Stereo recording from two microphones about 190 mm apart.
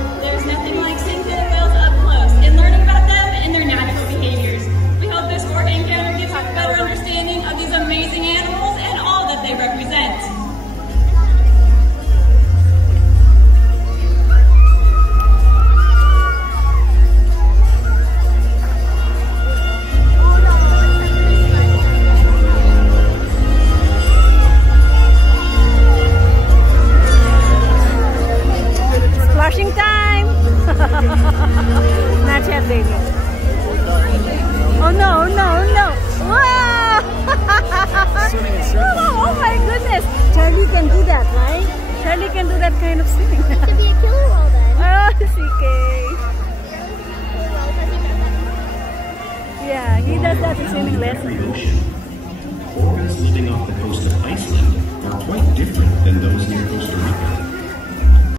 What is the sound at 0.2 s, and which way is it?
Music, 25° left (ahead or behind).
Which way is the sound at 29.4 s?
5° right (ahead or behind).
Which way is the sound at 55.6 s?
40° left (ahead or behind).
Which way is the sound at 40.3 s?
20° left (ahead or behind).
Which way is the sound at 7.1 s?
25° left (ahead or behind).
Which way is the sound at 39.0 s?
5° left (ahead or behind).